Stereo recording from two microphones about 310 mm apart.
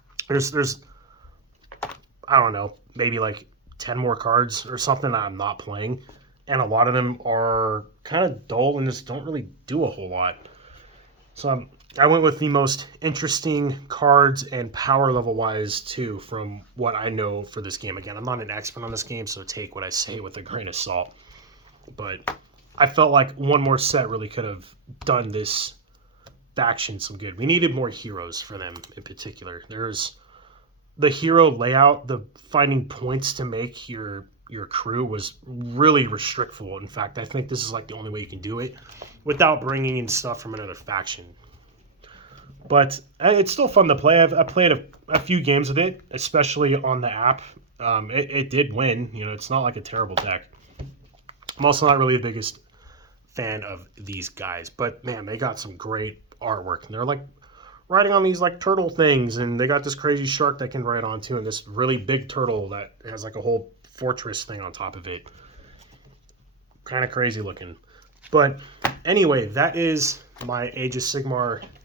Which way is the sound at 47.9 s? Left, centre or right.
Centre.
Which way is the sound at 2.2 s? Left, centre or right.
Centre.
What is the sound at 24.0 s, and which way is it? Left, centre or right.
Speech, centre.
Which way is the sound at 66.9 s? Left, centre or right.
Centre.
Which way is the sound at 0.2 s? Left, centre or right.
Centre.